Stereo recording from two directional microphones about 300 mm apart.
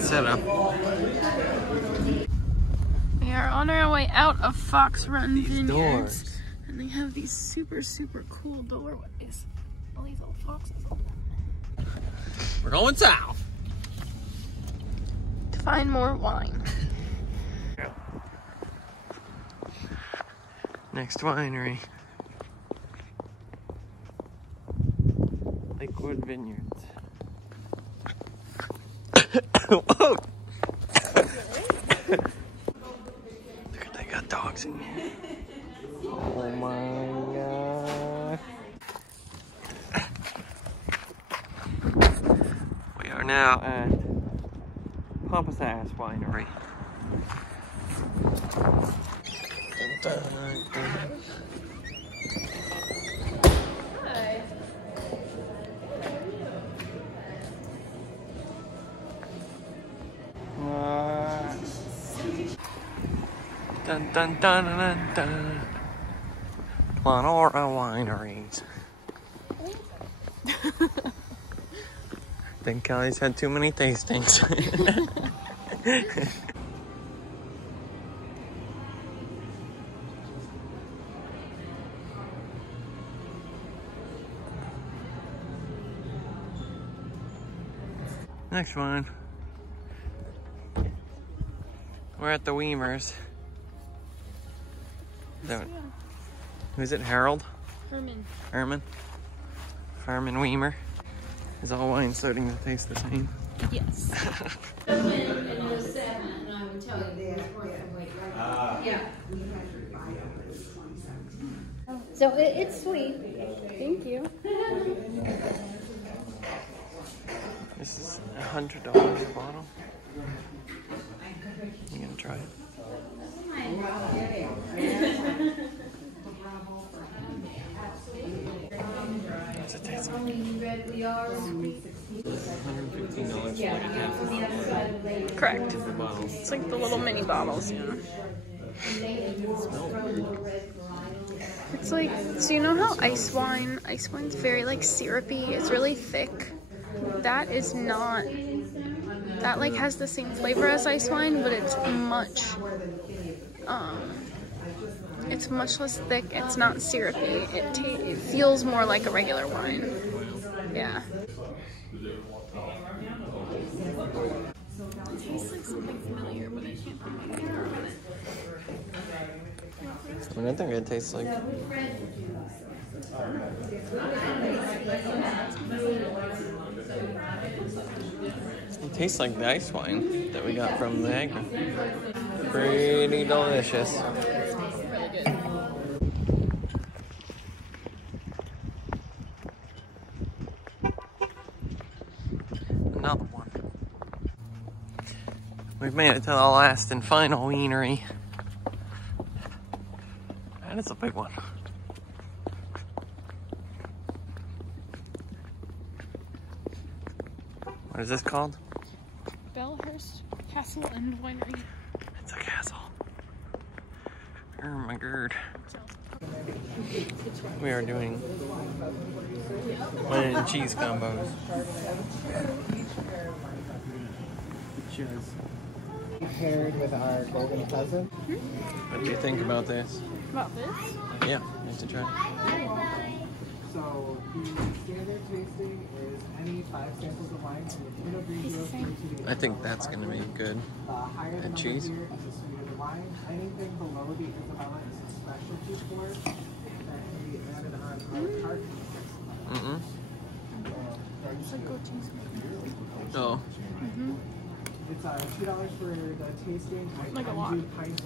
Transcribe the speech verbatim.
Setup. We are on our way out of Fox Run Vineyards. Doors. And they have these super, super cool doorways. All these old foxes on them. We're going south. To find more wine. Next winery. Lakewood Vineyards. Whoa! Look at, they got dogs in here. Oh my god. We are now at Pampas Ass Winery. Hi. Dun dun dun dun dun. Planora Wineries. I think Kelly's had too many tastings. Next one. We're at the Weimers. Yes, who's it? Harold? Herman. Herman? Herman Weimer. Is all wine starting to taste the same? Yes. In oh seven, and I would tell you they was worth the wait, right? Uh, yeah. So it, it's sweet. Thank you. This is a hundred dollars a bottle. You gonna try it? What's it taste like? one hundred fifteen dollars for like a half. Correct. It's like the little mini bottles, yeah. It's like, so you know how ice wine, ice wine's very like syrupy, it's really thick. That is not, that like has the same flavor as ice wine, but it's much, um, it's much less thick, it's not syrupy, it, ta it feels more like a regular wine. Yeah. It tastes like something familiar, but I can't put my finger on it. I mean, I think it tastes like... It tastes like the ice wine that we got from Niagara. Pretty delicious. Really good. Another one. We've made it to the last and final wienery. That is a big one. What is this called? Bellhurst Castle and Winery. It's a castle. Oh my god. We are doing wine and cheese combos. Cheers. Paired with our golden pheasant. Hmm? What do you think about this? About this? Yeah, you have to try. So the standard tasting is any five samples of wine from the Pinot Grigio. I think that's going to be good. Uh, higher and cheese. Is the sweeter the wine. Anything below the Isabella is a specialty for it that can be added on our cart. Mm-hmm. It's like goat cheese. Oh. Mm-hmm. It's uh, two dollars for the tasting. Like a lot.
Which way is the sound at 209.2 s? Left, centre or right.
Centre.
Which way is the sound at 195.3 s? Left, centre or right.
Left.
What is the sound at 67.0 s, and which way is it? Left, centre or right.
Speech, centre.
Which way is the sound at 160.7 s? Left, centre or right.
Centre.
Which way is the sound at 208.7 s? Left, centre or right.
Centre.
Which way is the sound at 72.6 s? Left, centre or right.
Centre.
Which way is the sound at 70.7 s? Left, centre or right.
Left.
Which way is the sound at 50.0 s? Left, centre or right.
Centre.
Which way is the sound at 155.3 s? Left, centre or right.
Centre.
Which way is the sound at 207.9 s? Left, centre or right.
Centre.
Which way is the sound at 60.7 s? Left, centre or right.
Centre.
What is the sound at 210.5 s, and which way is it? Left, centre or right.
Speech, left.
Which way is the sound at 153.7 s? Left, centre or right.
Centre.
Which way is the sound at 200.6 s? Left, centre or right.
Centre.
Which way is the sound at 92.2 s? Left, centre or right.
Centre.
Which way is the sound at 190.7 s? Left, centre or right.
Right.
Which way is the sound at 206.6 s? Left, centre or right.
Centre.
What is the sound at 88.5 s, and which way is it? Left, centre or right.
Speech, centre.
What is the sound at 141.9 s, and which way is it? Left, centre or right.
A woman's voice, centre.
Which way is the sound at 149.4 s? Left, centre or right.
Centre.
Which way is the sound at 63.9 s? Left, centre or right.
Centre.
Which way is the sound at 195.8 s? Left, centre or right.
Centre.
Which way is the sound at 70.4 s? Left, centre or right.
Centre.